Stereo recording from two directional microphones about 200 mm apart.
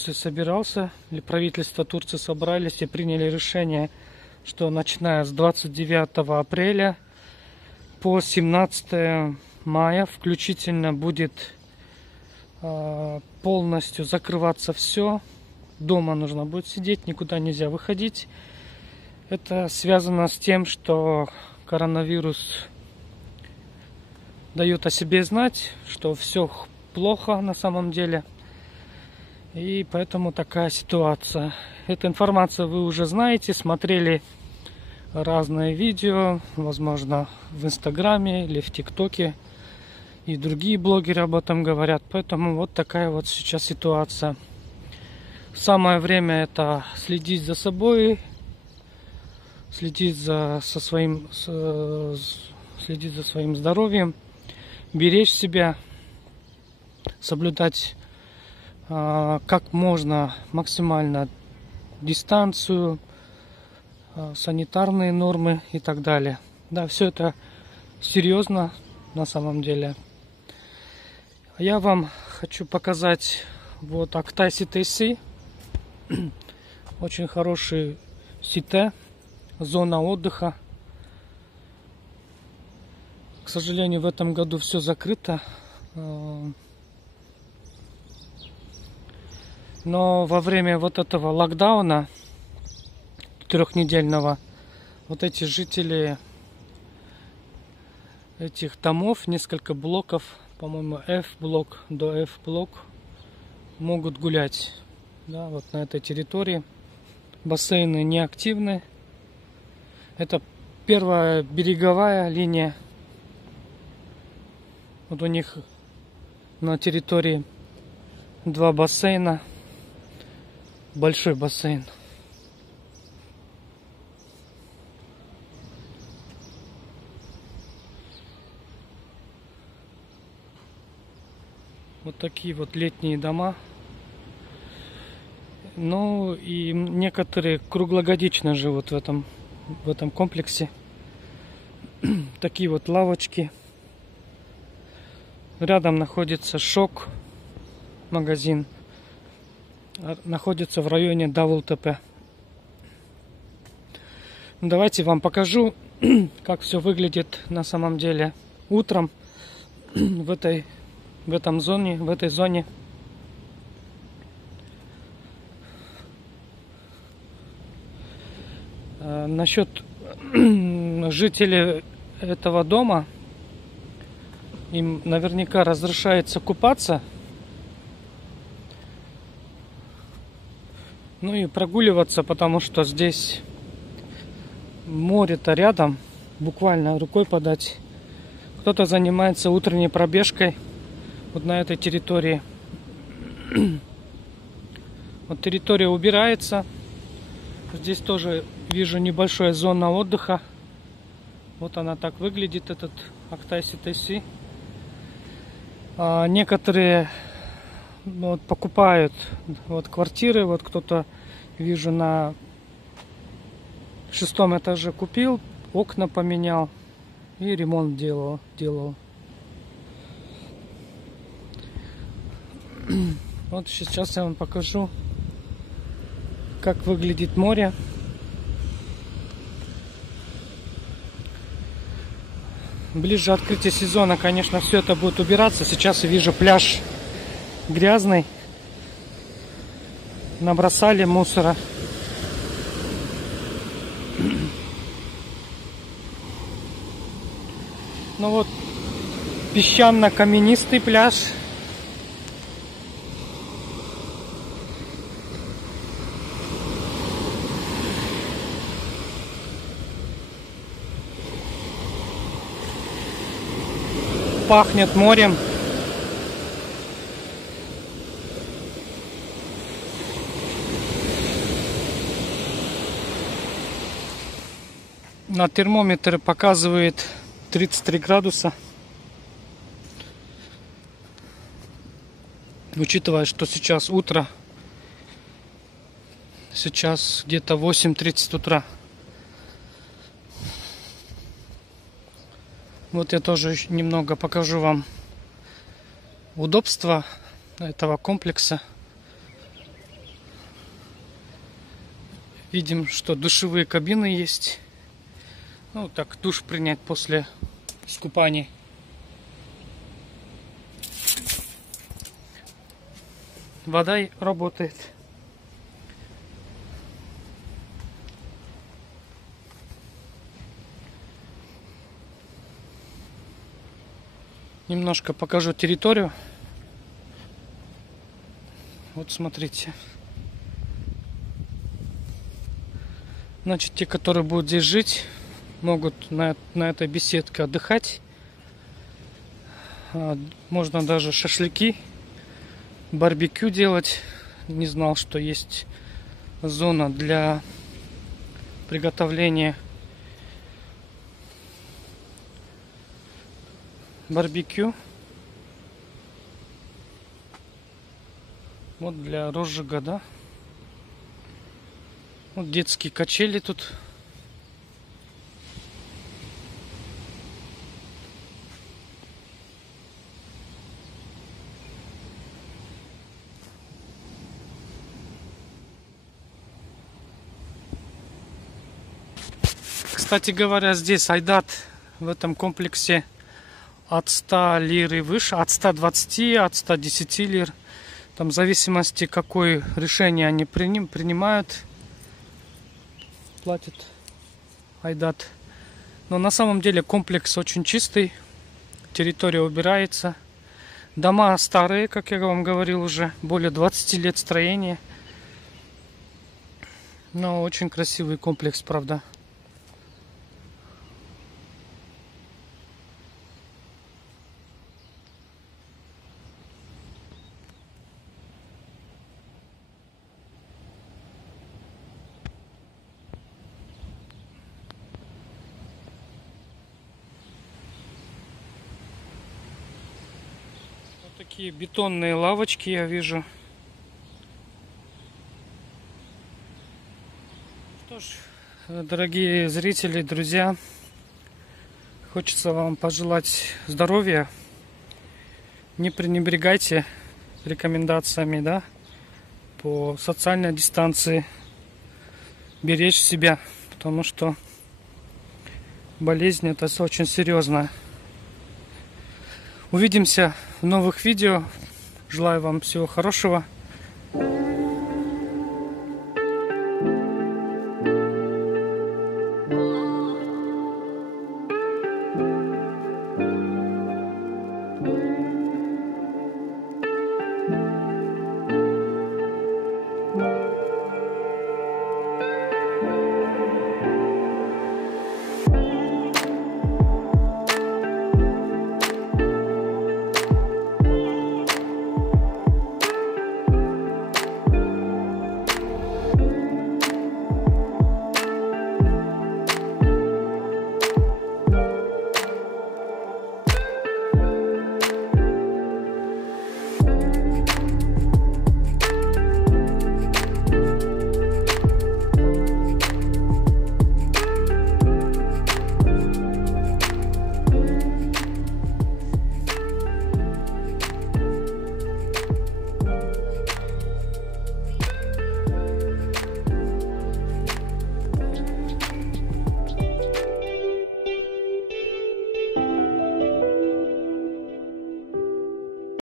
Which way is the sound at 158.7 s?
20° right (ahead or behind).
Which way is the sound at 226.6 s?
20° right (ahead or behind).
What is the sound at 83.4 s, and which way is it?
A man's voice, 20° right (ahead or behind).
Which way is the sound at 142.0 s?
10° right (ahead or behind).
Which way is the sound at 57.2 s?
15° right (ahead or behind).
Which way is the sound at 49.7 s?
15° right (ahead or behind).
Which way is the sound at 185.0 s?
10° right (ahead or behind).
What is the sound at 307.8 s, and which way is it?
Speech, 50° right (ahead or behind).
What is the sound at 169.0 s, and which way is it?
Speech, 5° right (ahead or behind).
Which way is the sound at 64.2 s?
15° right (ahead or behind).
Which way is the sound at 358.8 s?
Centre (ahead or behind).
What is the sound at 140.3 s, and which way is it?
Speech, 15° right (ahead or behind).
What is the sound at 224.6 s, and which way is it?
Speech, 25° right (ahead or behind).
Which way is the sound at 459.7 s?
20° right (ahead or behind).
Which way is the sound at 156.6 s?
10° left (ahead or behind).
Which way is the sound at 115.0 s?
10° right (ahead or behind).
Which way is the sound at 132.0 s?
10° right (ahead or behind).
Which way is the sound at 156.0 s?
25° left (ahead or behind).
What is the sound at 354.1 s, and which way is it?
Speech, 5° right (ahead or behind).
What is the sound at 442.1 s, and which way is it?
Speech, 20° right (ahead or behind).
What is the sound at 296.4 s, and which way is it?
Speech, 15° right (ahead or behind).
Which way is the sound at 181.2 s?
10° right (ahead or behind).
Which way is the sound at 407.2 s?
15° right (ahead or behind).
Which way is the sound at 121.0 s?
10° left (ahead or behind).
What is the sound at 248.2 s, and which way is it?
Speech, 10° right (ahead or behind).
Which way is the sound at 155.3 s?
5° left (ahead or behind).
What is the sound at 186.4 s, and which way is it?
Speech, 35° right (ahead or behind).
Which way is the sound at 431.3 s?
Centre (ahead or behind).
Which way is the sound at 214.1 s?
15° right (ahead or behind).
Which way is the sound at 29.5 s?
10° right (ahead or behind).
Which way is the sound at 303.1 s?
15° right (ahead or behind).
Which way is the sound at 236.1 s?
5° left (ahead or behind).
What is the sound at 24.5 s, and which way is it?
Speech, 15° right (ahead or behind).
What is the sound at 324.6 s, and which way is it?
Speech, 10° right (ahead or behind).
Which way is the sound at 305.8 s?
5° right (ahead or behind).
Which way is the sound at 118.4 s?
10° right (ahead or behind).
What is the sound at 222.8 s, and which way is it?
Speech, 20° right (ahead or behind).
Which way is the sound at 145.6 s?
10° right (ahead or behind).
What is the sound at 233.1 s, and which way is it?
Speech, 15° right (ahead or behind).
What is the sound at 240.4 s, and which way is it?
Speech, 10° right (ahead or behind).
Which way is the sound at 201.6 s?
5° right (ahead or behind).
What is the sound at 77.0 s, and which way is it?
Speech, 10° right (ahead or behind).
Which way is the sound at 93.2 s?
10° right (ahead or behind).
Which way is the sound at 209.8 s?
20° right (ahead or behind).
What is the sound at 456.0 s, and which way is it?
Speech, 10° right (ahead or behind).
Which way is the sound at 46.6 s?
10° right (ahead or behind).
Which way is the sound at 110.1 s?
15° right (ahead or behind).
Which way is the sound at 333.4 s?
10° right (ahead or behind).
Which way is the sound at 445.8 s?
15° right (ahead or behind).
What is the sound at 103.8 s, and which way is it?
A man's voice, 15° right (ahead or behind).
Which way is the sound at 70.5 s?
20° right (ahead or behind).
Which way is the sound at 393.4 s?
30° right (ahead or behind).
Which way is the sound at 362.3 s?
10° right (ahead or behind).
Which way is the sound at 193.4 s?
Centre (ahead or behind).